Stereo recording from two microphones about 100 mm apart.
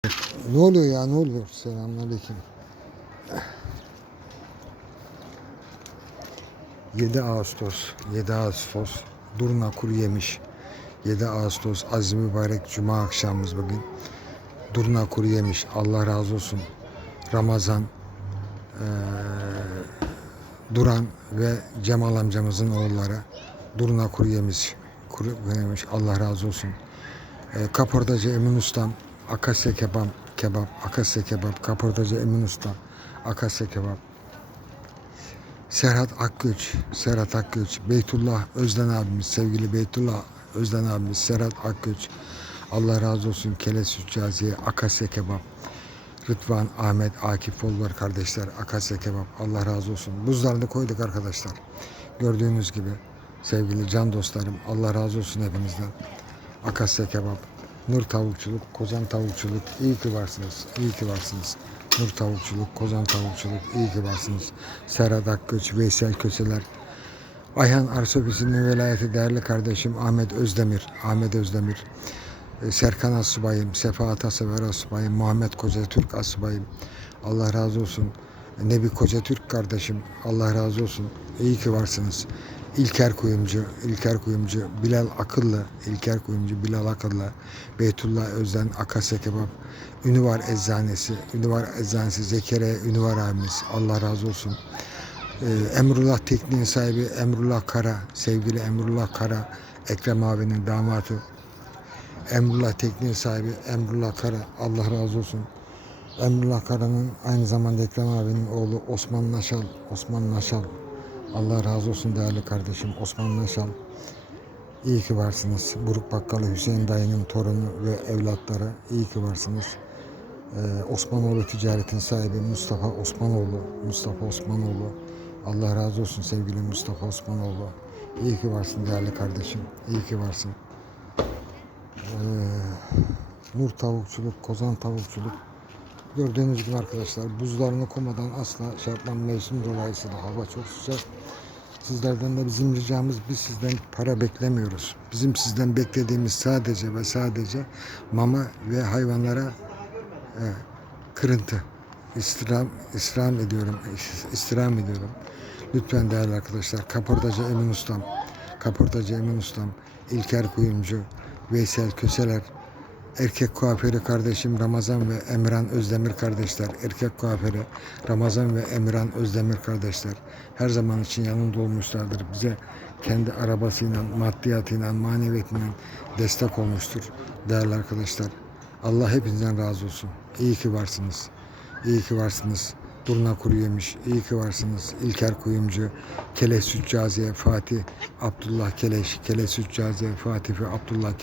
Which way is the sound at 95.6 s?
5° right (ahead or behind).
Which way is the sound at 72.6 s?
10° right (ahead or behind).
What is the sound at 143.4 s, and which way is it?
Speech, 20° right (ahead or behind).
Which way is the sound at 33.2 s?
10° right (ahead or behind).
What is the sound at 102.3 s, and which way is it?
Speech, centre (ahead or behind).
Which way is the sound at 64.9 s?
15° right (ahead or behind).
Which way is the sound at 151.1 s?
5° right (ahead or behind).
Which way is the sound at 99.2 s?
10° left (ahead or behind).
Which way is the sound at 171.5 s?
15° left (ahead or behind).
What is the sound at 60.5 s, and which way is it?
Speech, centre (ahead or behind).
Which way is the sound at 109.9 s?
25° right (ahead or behind).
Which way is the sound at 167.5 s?
5° right (ahead or behind).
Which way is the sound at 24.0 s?
5° right (ahead or behind).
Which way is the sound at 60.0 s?
15° left (ahead or behind).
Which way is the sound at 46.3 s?
15° right (ahead or behind).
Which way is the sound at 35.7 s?
5° right (ahead or behind).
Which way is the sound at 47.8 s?
Centre (ahead or behind).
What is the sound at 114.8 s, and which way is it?
Speech, 20° right (ahead or behind).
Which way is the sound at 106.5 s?
25° right (ahead or behind).